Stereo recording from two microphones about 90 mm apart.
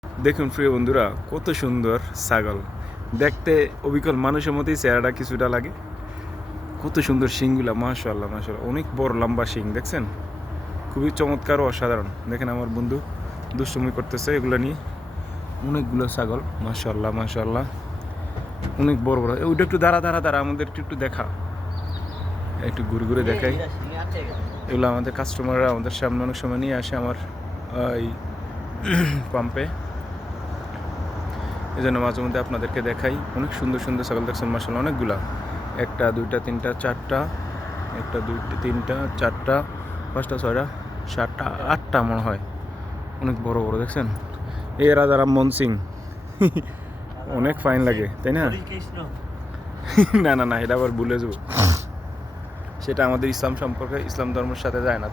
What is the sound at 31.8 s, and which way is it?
Speech, centre (ahead or behind).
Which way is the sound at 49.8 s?
Centre (ahead or behind).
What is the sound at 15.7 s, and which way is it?
Speech, 25° left (ahead or behind).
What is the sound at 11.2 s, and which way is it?
Speech, 5° right (ahead or behind).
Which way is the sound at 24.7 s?
5° right (ahead or behind).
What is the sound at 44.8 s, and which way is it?
Speech, 20° right (ahead or behind).